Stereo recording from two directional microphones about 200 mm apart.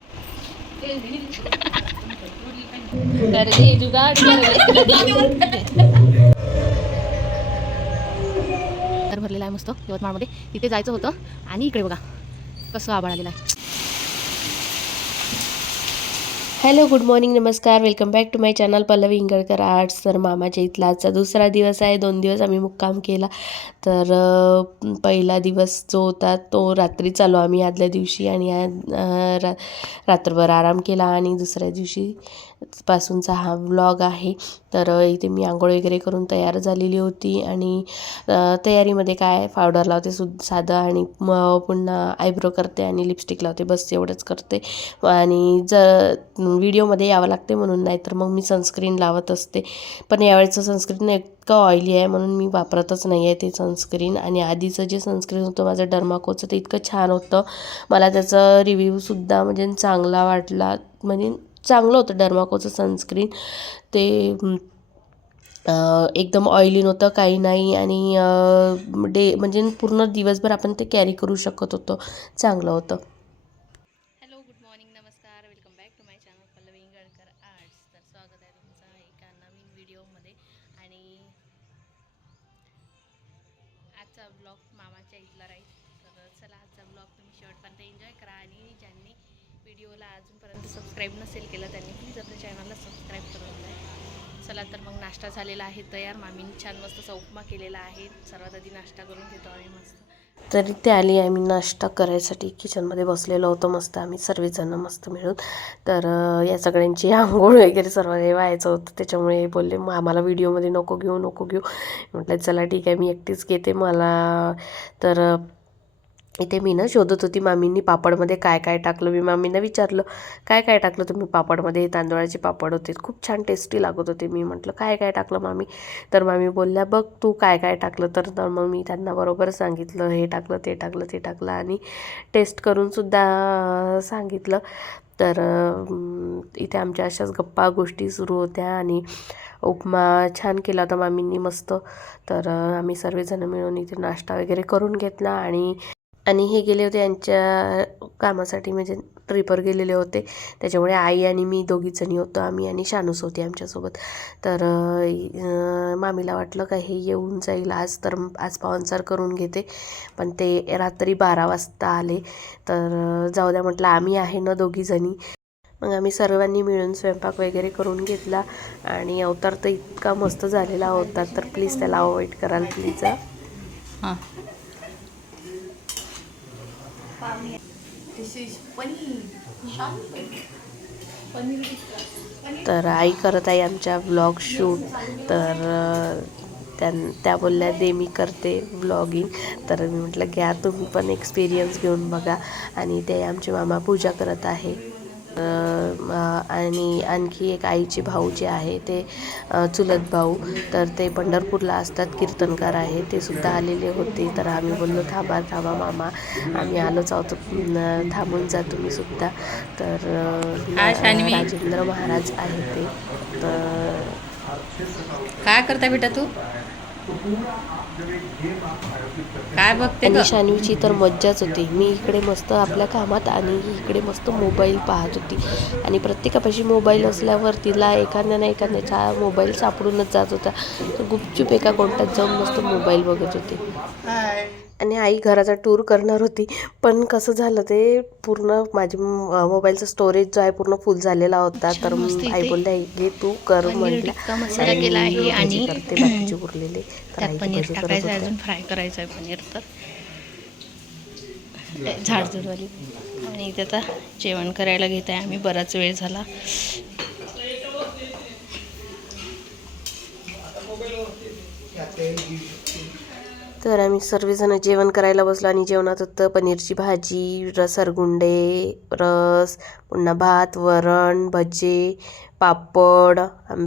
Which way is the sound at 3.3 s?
15° right (ahead or behind).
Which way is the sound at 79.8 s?
5° right (ahead or behind).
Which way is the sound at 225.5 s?
30° left (ahead or behind).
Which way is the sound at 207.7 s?
10° left (ahead or behind).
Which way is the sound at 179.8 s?
Centre (ahead or behind).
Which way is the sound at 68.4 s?
20° left (ahead or behind).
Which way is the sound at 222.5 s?
30° left (ahead or behind).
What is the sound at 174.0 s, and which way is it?
Speech, centre (ahead or behind).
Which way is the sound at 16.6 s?
40° left (ahead or behind).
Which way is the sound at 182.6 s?
20° left (ahead or behind).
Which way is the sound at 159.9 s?
15° left (ahead or behind).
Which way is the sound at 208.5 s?
Centre (ahead or behind).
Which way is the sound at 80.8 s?
5° right (ahead or behind).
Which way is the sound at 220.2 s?
35° left (ahead or behind).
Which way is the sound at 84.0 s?
5° right (ahead or behind).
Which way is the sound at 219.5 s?
5° left (ahead or behind).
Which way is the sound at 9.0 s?
Centre (ahead or behind).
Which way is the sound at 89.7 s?
10° right (ahead or behind).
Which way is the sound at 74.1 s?
5° right (ahead or behind).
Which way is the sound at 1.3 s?
Centre (ahead or behind).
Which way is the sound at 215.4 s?
Centre (ahead or behind).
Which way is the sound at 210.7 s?
5° left (ahead or behind).